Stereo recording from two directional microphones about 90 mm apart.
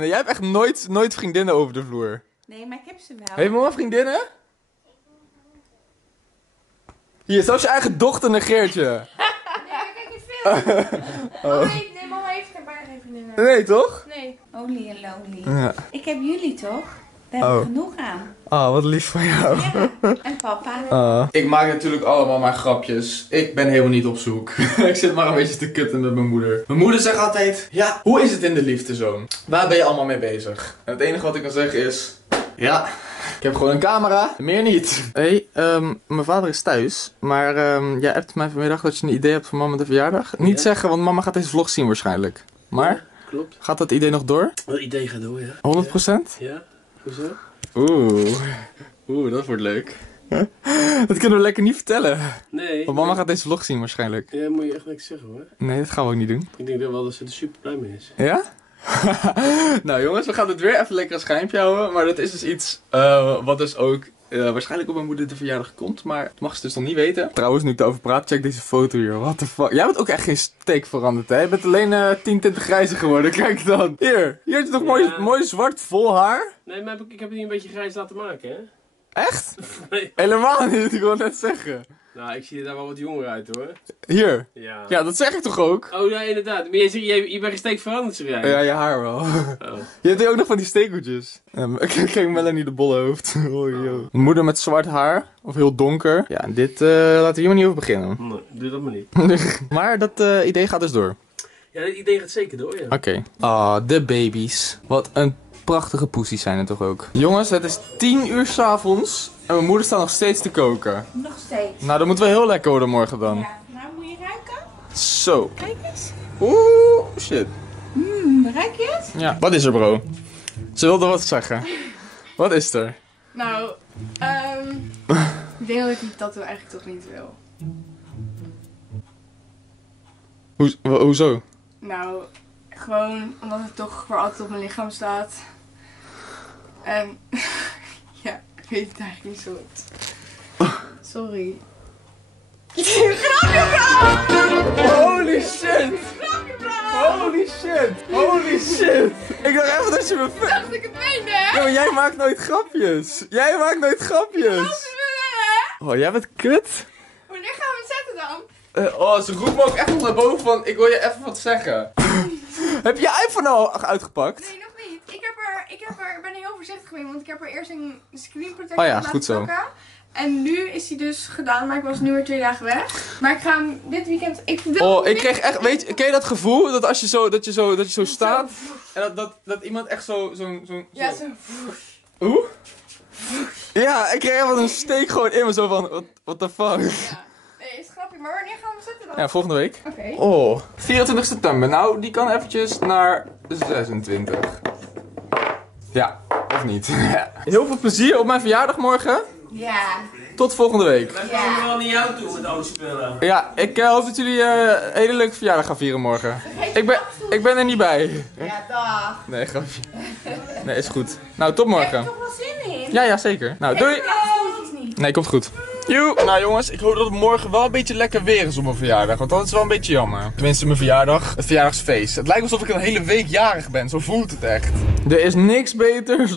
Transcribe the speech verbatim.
Nee, jij hebt echt nooit, nooit vriendinnen over de vloer. Nee, maar ik heb ze wel. Heeft mama vriendinnen? Hier, zelfs je eigen dochter negeert je. Nee, kijk je film. Oh. Oh, nee, nee, mama heeft er bijna geen vriendinnen. Nee, toch? Nee. Holy en lonely. Ja. Ik heb jullie toch? Daar heb ik oh. genoeg aan. Oh, wat lief van jou. Ja, en papa. Oh. Ik maak natuurlijk allemaal maar grapjes. Ik ben helemaal niet op zoek. Ik zit maar een beetje te kutten met mijn moeder. Mijn moeder zegt altijd, ja, hoe is het in de liefde, zoon? Waar ben je allemaal mee bezig? En het enige wat ik kan zeggen is, ja, ik heb gewoon een camera. Meer niet. Hé, hey, um, mijn vader is thuis. Maar um, jij hebt mij vanmiddag dat je een idee hebt voor mama de verjaardag. Niet ja. zeggen, want mama gaat deze vlog zien waarschijnlijk. Maar, ja, klopt. Gaat dat idee nog door? Dat idee gaat door, ja. honderd procent? Ja. Hoezo? Oeh, oeh, dat wordt leuk. Dat kunnen we lekker niet vertellen. Nee. Want mama nee. gaat deze vlog zien waarschijnlijk. Ja, moet je echt niks zeggen hoor. Nee, dat gaan we ook niet doen. Ik denk wel dat ze er super blij mee is. Ja? Nou jongens, we gaan het weer even lekker als geheimje houden. Maar dat is dus iets uh, wat dus ook uh, waarschijnlijk op mijn moeder de verjaardag komt. Maar dat mag ze dus nog niet weten. Trouwens, nu ik erover praat, check deze foto hier. What the fuck. Jij bent ook echt geen steek veranderd, hè? Je bent alleen uh, tien tinten grijzer geworden. Kijk dan. Hier, hier heb je toch ja. mooi, mooi zwart vol haar? Nee, maar ik heb het niet een beetje grijs laten maken, hè? Echt? Nee. Helemaal niet, ik wil net zeggen. Nou, ik zie er daar wel wat jonger uit hoor. Hier? Ja. Ja, dat zeg ik toch ook? Oh ja, inderdaad. Maar je, je, je bent geen steek veranderd, zeg jij? Ja, je haar wel. Oh. Je hebt hier ook nog van die stekeltjes. Ja, kijk, Melanie de bolle hoofd. Oh, oh. Moeder met zwart haar. Of heel donker. Ja, dit uh, laten we hier maar niet over beginnen. Nee, doe dat maar niet. Maar dat uh, idee gaat dus door. Ja, dat idee gaat zeker door, ja. Oké. Okay. Ah, oh, de baby's. Wat een prachtige poesies zijn er toch ook. Jongens, het is tien uur 's avonds. En mijn moeder staat nog steeds te koken. Nog steeds. Nou, dat moet wel heel lekker worden morgen dan. Ja, nou moet je ruiken. Zo. Kijk eens. Oeh, shit. Mmm, ruik je het? Ja. Wat is er, bro? Ze wilde wat zeggen. Wat is er? Nou, um, ik denk dat ik die tattoo eigenlijk toch niet wil. Hoe, ho hoezo? Nou, gewoon omdat het toch voor altijd op mijn lichaam staat. En ja, ik weet het eigenlijk niet zo goed. Sorry. Holy shit! Holy shit! Holy shit! Ik dacht echt dat je me vet. Ik dacht dat ik het meende, hè? Ja, maar jij maakt nooit grapjes. Jij maakt nooit grapjes. Oh, jij bent kut? Wanneer gaan we het zetten dan? Uh, oh, ze roept me ook echt nog naar boven van, ik wil je even wat zeggen. Heb je je iPhone al uitgepakt? Nee, nog niet. Ik heb er, ik heb er, ben er heel voorzichtig mee, want ik heb er eerst een screen protector oh ja, laten goed zo. Pakken. En nu is hij dus gedaan, maar ik was nu weer twee dagen weg. Maar ik ga hem dit weekend... Ik wil oh, ik kreeg echt... Weet je, ken je dat gevoel? Dat als je zo, dat je zo, dat je zo staat... En dat, dat, dat iemand echt zo... zo, zo ja, zo... Hoe? Ja, ik kreeg echt een steek gewoon in me zo van... What, what the fuck? Ja. Nee, is grappig. Maar wanneer gaan we zetten dan? Ja, volgende week. Oké. Okay. Oh, vierentwintig september. Nou, die kan eventjes naar zesentwintig. Ja, of niet? Heel veel plezier op mijn verjaardag morgen. Ja. Tot volgende week. Wij komen ja. wel naar jou toe met alle spullen. Ja, ik uh, hoop dat jullie uh, een hele leuke verjaardag gaan vieren morgen. Ik ben, ik ben er niet bij. Ja, dag. Nee, grapje. Nee, is goed. Nou, tot morgen. Heb je toch wel zin in? Ja, ja, zeker. Nou, doei. Nee, komt goed. Joe. Nou jongens, ik hoop dat het morgen wel een beetje lekker weer is op mijn verjaardag. Want dat is wel een beetje jammer. Tenminste mijn verjaardag, het verjaardagsfeest. Het lijkt alsof ik een hele week jarig ben, zo voelt het echt. Er is niks beters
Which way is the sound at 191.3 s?
10° right (ahead or behind).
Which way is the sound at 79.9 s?
5° right (ahead or behind).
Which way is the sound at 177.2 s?
30° left (ahead or behind).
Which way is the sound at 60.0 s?
Centre (ahead or behind).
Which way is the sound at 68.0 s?
25° left (ahead or behind).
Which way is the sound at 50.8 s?
30° left (ahead or behind).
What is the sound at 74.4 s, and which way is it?
Speech, 30° left (ahead or behind).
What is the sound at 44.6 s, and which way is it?
Speech, centre (ahead or behind).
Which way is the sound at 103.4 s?
Centre (ahead or behind).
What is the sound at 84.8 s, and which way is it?
Speech, 5° left (ahead or behind).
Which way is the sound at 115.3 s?
Centre (ahead or behind).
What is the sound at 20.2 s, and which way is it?
Speech, centre (ahead or behind).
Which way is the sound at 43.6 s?
30° left (ahead or behind).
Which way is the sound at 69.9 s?
35° left (ahead or behind).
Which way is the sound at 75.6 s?
5° left (ahead or behind).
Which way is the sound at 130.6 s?
5° right (ahead or behind).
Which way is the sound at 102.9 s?
10° left (ahead or behind).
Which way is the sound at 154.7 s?
15° right (ahead or behind).